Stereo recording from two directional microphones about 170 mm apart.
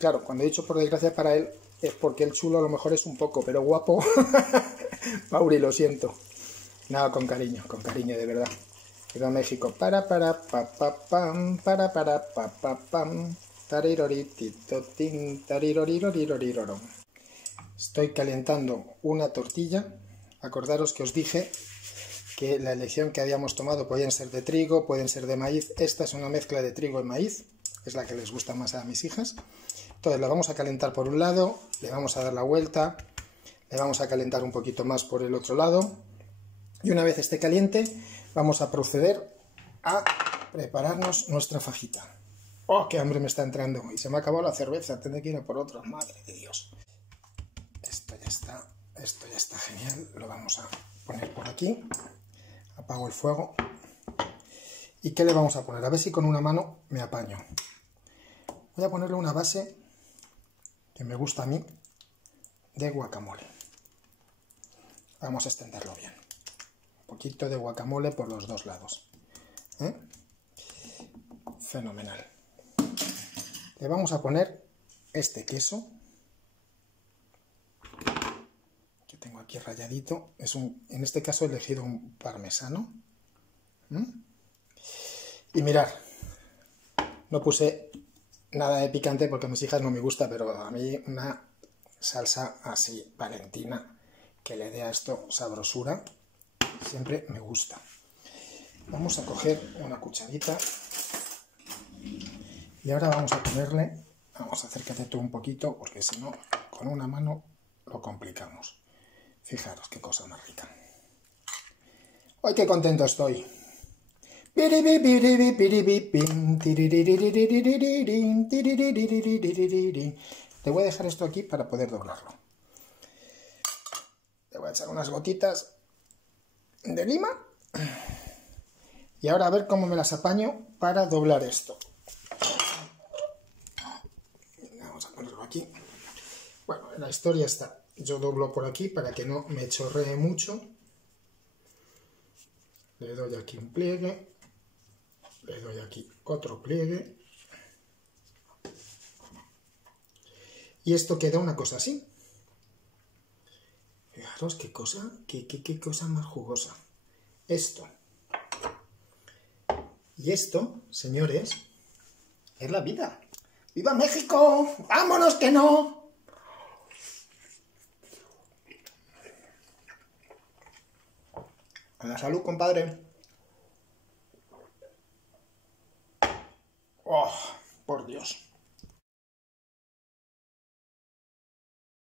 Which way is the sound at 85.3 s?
10° left (ahead or behind).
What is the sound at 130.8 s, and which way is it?
Speech, 5° left (ahead or behind).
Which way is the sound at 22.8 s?
5° left (ahead or behind).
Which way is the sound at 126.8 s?
5° left (ahead or behind).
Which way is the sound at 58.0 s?
15° left (ahead or behind).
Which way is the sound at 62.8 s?
10° left (ahead or behind).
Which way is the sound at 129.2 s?
5° left (ahead or behind).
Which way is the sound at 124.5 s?
10° left (ahead or behind).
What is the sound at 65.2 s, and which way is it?
Speech, 10° left (ahead or behind).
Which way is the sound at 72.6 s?
15° left (ahead or behind).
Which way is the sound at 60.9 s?
15° left (ahead or behind).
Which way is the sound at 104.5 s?
15° left (ahead or behind).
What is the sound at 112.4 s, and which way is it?
Speech, 10° left (ahead or behind).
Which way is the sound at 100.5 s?
30° left (ahead or behind).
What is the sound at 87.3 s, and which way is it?
Speech, 10° left (ahead or behind).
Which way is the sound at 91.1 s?
5° left (ahead or behind).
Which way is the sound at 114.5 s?
10° left (ahead or behind).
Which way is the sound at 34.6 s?
20° left (ahead or behind).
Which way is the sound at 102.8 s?
20° left (ahead or behind).